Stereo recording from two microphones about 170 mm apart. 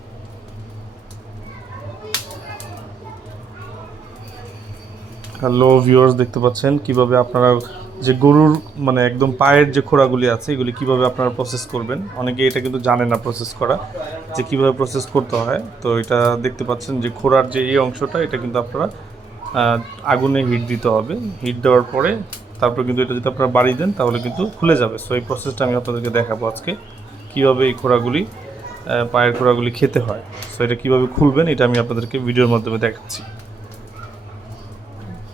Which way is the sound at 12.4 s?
Centre (ahead or behind).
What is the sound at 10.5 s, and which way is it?
Speech, 5° left (ahead or behind).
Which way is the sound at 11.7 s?
15° left (ahead or behind).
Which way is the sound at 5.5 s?
25° right (ahead or behind).